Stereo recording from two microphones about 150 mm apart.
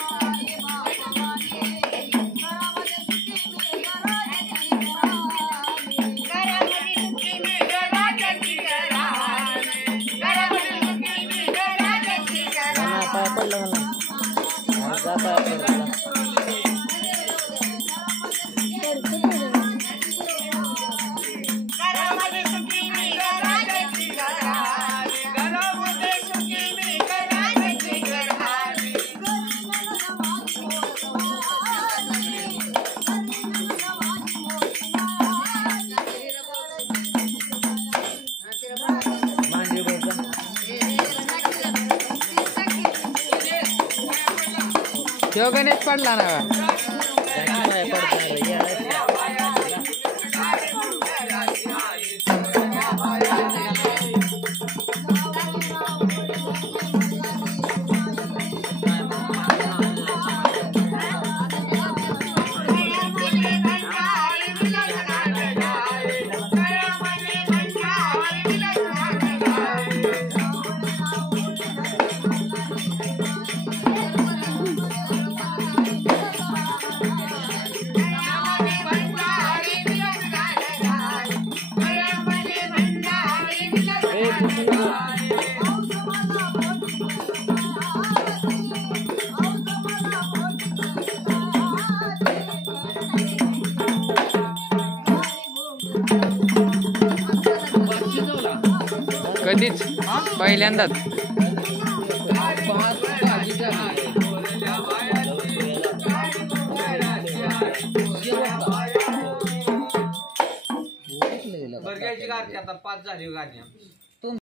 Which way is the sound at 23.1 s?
5° right (ahead or behind).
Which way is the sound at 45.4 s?
20° left (ahead or behind).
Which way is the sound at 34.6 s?
5° right (ahead or behind).